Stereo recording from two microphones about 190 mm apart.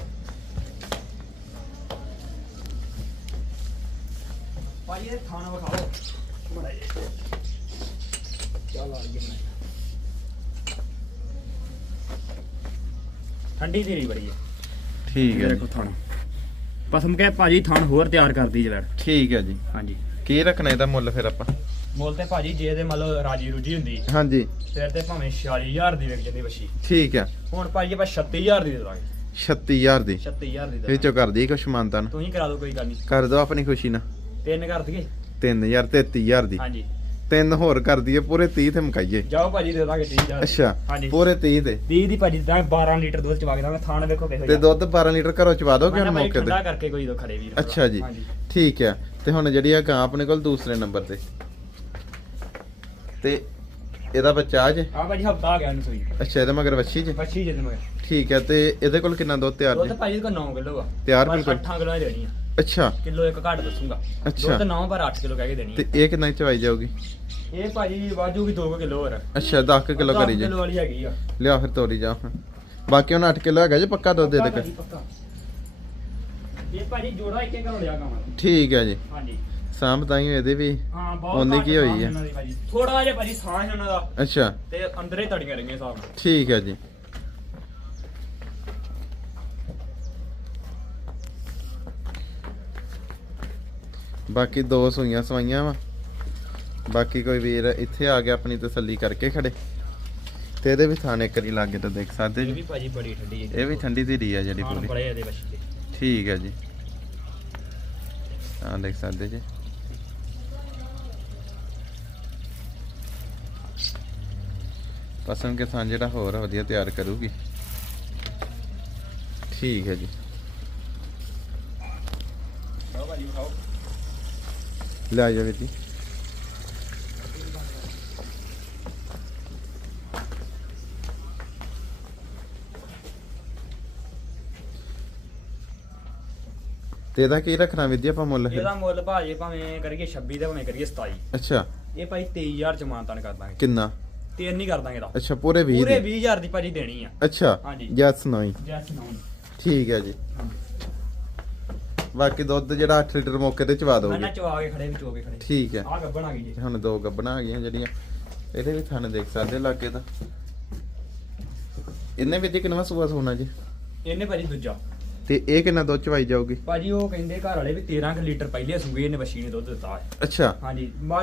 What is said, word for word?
ਭਾਈ ਇਹ ਖਾਣਾ ਵਿਖਾਓ ਬੜਾ ਜੀ ਚੱਲ ਆ ਗਈ ਮੈਂ ਠੰਡੀ ਧੀਰੀ ਬੜੀ ਹੈ ਠੀਕ ਹੈ ਦੇਖੋ ਥਣ ਪਸਮ ਕੇ ਭਾਜੀ ਥਣ ਹੋਰ ਤਿਆਰ ਕਰਦੀ ਜਵੜ ਠੀਕ ਹੈ ਜੀ ਹਾਂਜੀ ਕੀ ਰੱਖਣਾ ਇਹਦਾ ਮੁੱਲ ਫਿਰ ਆਪਾਂ ਮੁੱਲ ਤੇ ਭਾਜੀ ਜੇ ਇਹਦੇ ਮਤਲਬ ਰਾਜੀ ਰੂਜੀ ਹੁੰਦੀ ਹਾਂਜੀ ਫਿਰ ਤੇ ਭਾਵੇਂ ਛਿਆਲੀ ਹਜ਼ਾਰ ਦੀ ਵਿਕ ਜਾਂਦੀ ਵੱਛੀ ਠੀਕ ਹੈ ਹੁਣ ਭਾਜੀ ਆਪਾਂ ਛੱਤੀ ਹਜ਼ਾਰ ਦੀ ਦੇ ਦਾਂਗੇ ਛੱਤੀ ਹਜ਼ਾਰ ਦੀ ਛੱਤੀ ਹਜ਼ਾਰ ਦੀ ਵਿੱਚੋਂ ਕਰਦੀ ਕੁਛ ਮਾਨਤਾ ਤੁਸੀਂ ਕਰਾ ਦਿਓ ਕੋਈ ਗੱਲ ਨਹੀਂ ਕਰ ਦਿਓ ਆਪਣੀ ਖੁਸ਼ੀ ਨਾਲ ਤਿੰਨ ਕਰ ਦਈਏ ਤਿੰਨ ਹਜ਼ਾਰ ਤੇਤੀ ਹਜ਼ਾਰ ਦੀ ਹਾਂਜੀ ਤਿੰਨ ਹੋਰ ਕਰ ਦਈਏ ਪੂਰੇ ਤੀਹ ਤੇ ਮੁਕਾਈਏ ਜਾਓ ਭਾਜੀ ਦੇ ਦਾਂਗੇ ਤੀਹ ਹਜ਼ਾਰ ਅੱਛਾ ਹਾਂਜੀ ਪੂਰੇ ਤੀਹ ਤੇ ਤੀਹ ਦੀ ਭਾਜੀ ਤਾਂ ਬਾਰਾਂ ਲੀਟਰ ਦੁੱਧ ਚਵਾ ਕੇ ਦਾਂਗੇ ਥਾਣ ਵੇਖੋ ਕਿਹੋ ਤੇ ਦੁੱਧ ਬਾਰਾਂ ਲੀਟਰ ਘਰੋਂ ਚਵਾ ਦੋਗੇ ਹੁਣ ਮੌਕੇ ਤੇ ਠੰਡਾ ਕਰਕੇ ਕੋਈ ਦੋ ਖੜੇ ਵੀਰ ਅੱਛਾ ਜੀ ਠੀਕ ਹੈ ਤੇ ਹੁਣ ਜਿਹੜੀ ਆ ਗਾਂ ਆਪਣੇ ਕੋਲ ਦੂਸਰੇ ਨੰਬਰ ਤੇ ਤੇ ਇਹਦਾ ਬੱਚਾ ਅੱਜ ਹਾਂ ਭਾਜੀ ਹਫਤਾ ਆ ਗਿਆ ਇਹਨੂੰ ਸੋਈ ਅੱਛਾ ਇਹਦੇ ਮਗਰ ਵੱਛੀ ਚ ਵੱਛੀ ਜਿਹਦੇ ਮਗਰ ਠੀਕ ਹੈ ਤੇ ਇਹਦੇ ਕੋਲ ਕਿੰਨਾ ਦੁੱਧ ਤਿਆਰ ਦੁੱਧ ਭਾਜੀ ਇਹਦੇ ਕੋਲ ਨੌ ਕਿਲੋ ਆ ਤਿਆਰ ਬਿਲਕੁਲ ਅੱਠ ਕਿਲੋ ਦੇਣੀ ਆ ਅੱਛਾ ਕਿਲੋ ਇੱਕ ਘੱਟ ਦੱਸੂਗਾ ਅੱਛਾ ਦੁੱਧ ਨੌ ਪਰ ਅੱਠ ਕਿਲੋ ਕਹਿ ਕੇ ਦੇਣੀ ਤੇ ਇਹ ਕਿੰਨਾ ਚਵਾਈ ਜਾਊਗੀ ਇਹ ਭਾਜੀ ਵਾਜੂਗੀ ਦੋ ਕਿਲੋ ਹੋਰ ਅੱਛਾ ਦਸ ਕਿਲੋ ਕਰੀ ਜਾ ਕਿਲੋ ਵਾਲੀ ਹੈਗੀ ਆ ਲਿਆ ਫਿਰ ਤੋਰੀ ਜਾ ਬਾਕੀ ਹੁਣ ਅੱਠ ਕਿਲੋ ਹੈਗਾ ਜੀ ਪੱਕਾ ਦੁੱਧ ਦੇ ਦੇ ਪੱਕਾ ਇਹ ਭਾਜੀ ਜੋੜਾ ਇੱਕ ਇੱਕ ਘਰੋਂ ਲਿਆ ਗਾਵਾਂ ਠੀਕ ਹੈ ਜੀ ਹਾਂਜੀ ਸਾਂਭ ਤਾਂ ਹੀ ਇਹਦੇ ਵੀ ਹਾਂ ਬਹੁਤ ਉਹਨੇ ਕੀ ਹੋਈ ਹੈ ਥੋੜਾ ਜਿਹਾ ਭਾਜੀ ਸਾਹ ਹੈ ਉਹਨਾਂ ਦਾ ਅੱਛਾ ਤੇ ਅੰਦਰੇ ਤੜੀਆਂ ਰਹੀਆਂ ਸਾਹਬ ਠੀਕ ਹੈ ਜੀ ਬਾਕੀ ਦੋ ਸੂਈਆਂ ਸਵਾਈਆਂ ਵਾ ਬਾਕੀ ਕੋਈ ਵੀਰ ਇੱਥੇ ਆ ਗਿਆ ਆਪਣੀ ਤਸੱਲੀ ਕਰਕੇ ਖੜੇ ਤੇ ਇਹਦੇ ਵੀ ਥਾਣੇ ਕਰੀ ਲੱਗੇ ਤਾਂ ਦੇਖ ਸਕਦੇ ਜੀ ਇਹ ਵੀ ਭਾਜੀ ਬੜੀ ਠੰਡੀ ਹੈ ਇਹ ਵੀ ਠੰਡੀ ਧੀਰੀ ਆ ਜਿਹੜੀ ਪੂਰੀ ਬੜੇ ਇਹਦੇ ਬੱਚੇ ਠੀਕ ਹੈ ਜੀ ਆ ਦੇਖ ਸਕਦੇ ਜੀ ਪਸੰਦ ਕੇ ਥਾਂ ਜਿਹੜਾ ਹੋਰ ਵਧੀਆ ਤਿਆਰ ਕਰੂਗੀ ਠੀਕ ਹੈ ਜੀ ਲਓ ਭਾਜੀ ਖਾਓ ਲੈ ਜਾ ਬੇਟੀ ਤੇ ਇਹਦਾ ਕੀ ਰੱਖਣਾ ਵਿਧੀ ਆਪਾਂ ਮੁੱਲ ਇਹਦਾ ਮੁੱਲ ਭਾਜੀ ਭਾਵੇਂ ਕਰੀਏ ਛੱਬੀ ਦਾ ਭਾਵੇਂ ਕਰੀਏ ਸਤਾਈ ਅੱਛਾ ਇਹ ਭਾਈ ਤੇਈ ਹਜ਼ਾਰ ਚ ਮਾਨਤਾਨ ਕਰ ਦਾਂਗੇ ਕਿੰਨਾ ਤਿੰਨ ਨਹੀਂ ਕਰ ਦਾਂਗੇ ਦਾ ਅੱਛਾ ਪੂਰੇ ਵੀਹ ਪੂਰੇ ਵੀਹ ਹਜ਼ਾਰ ਦੀ ਭਾਜੀ ਦੇਣੀ ਆ ਅੱਛਾ ਹਾਂਜੀ ਜੈਸ ਨੌਂ ਜੈਸ ਨੌਂ ਠੀਕ ਹੈ ਜੀ ਬਾਕੀ ਦੁੱਧ ਜਿਹੜਾ ਅੱਠ ਲੀਟਰ ਮੌਕੇ ਤੇ ਚਵਾ ਦੋਗੇ ਨਾ ਚਵਾ ਕੇ ਖੜੇ ਵਿੱਚ ਹੋ ਕੇ ਖੜੇ ਠੀਕ ਹੈ ਆ ਗੱਬਣ ਆ ਗਈ ਜੀ ਹੁਣ ਦੋ ਗੱਬਣਾ ਆ ਗਈਆਂ ਜਿਹੜੀਆਂ ਇਹਦੇ ਵੀ ਥਾਣੇ ਦੇਖ ਸਕਦੇ ਲਾਗੇ ਤਾਂ ਇਹਨੇ ਵੀ ਕਿੰਨਾ ਸੂਆ ਸੋਣਾ ਜੀ ਇਹਨੇ ਭਾਜੀ ਦੂਜਾ ਤੇ ਇਹ ਕਿੰਨਾ ਦੁੱਧ ਚਵਾਈ ਜਾਊਗੀ ਭਾਜੀ ਉਹ ਕਹਿੰਦੇ ਘਰ ਵਾਲੇ ਵੀ ਤੇਰਾਂ ਲੀਟਰ ਪਹਿਲੇ ਸੂਏ ਨੇ ਬੱਛੀ ਨੇ ਦੁੱਧ ਦਿੱਤਾ ਹੈ ਅੱਛਾ ਹਾਂਜੀ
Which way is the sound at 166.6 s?
5° right (ahead or behind).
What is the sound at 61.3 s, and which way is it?
Speech, 15° left (ahead or behind).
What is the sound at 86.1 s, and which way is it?
Speech, 25° left (ahead or behind).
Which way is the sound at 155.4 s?
20° left (ahead or behind).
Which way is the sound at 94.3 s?
20° left (ahead or behind).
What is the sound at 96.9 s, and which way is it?
Speech, 20° left (ahead or behind).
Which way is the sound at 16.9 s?
70° left (ahead or behind).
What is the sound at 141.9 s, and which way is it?
A man's voice, 10° right (ahead or behind).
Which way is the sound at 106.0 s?
15° left (ahead or behind).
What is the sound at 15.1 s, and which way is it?
Speech, 10° left (ahead or behind).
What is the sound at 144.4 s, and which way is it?
A man's voice, 5° right (ahead or behind).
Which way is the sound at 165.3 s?
15° left (ahead or behind).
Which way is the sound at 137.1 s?
20° left (ahead or behind).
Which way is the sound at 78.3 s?
30° left (ahead or behind).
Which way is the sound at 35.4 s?
15° left (ahead or behind).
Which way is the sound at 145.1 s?
20° left (ahead or behind).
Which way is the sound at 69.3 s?
20° left (ahead or behind).